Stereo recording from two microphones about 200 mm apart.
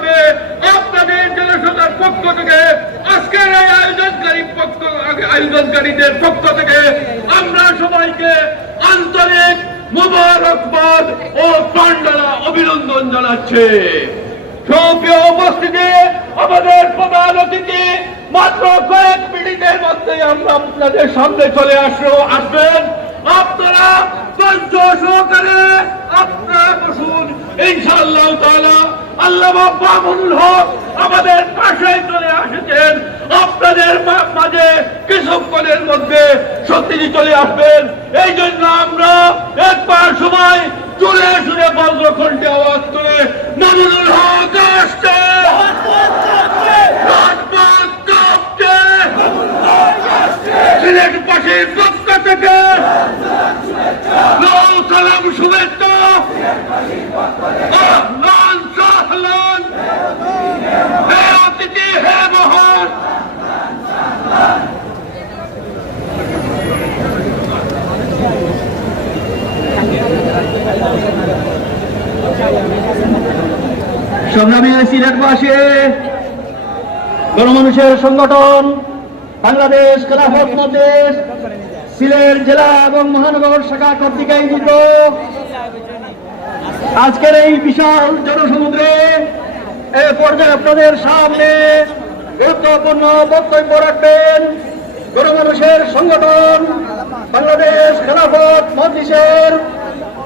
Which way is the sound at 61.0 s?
60° left (ahead or behind).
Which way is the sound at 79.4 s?
50° right (ahead or behind).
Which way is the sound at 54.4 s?
60° left (ahead or behind).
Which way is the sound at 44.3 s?
55° left (ahead or behind).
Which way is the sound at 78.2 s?
20° right (ahead or behind).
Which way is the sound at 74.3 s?
50° left (ahead or behind).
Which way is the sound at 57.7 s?
60° left (ahead or behind).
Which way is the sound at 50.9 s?
60° left (ahead or behind).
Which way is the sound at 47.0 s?
60° left (ahead or behind).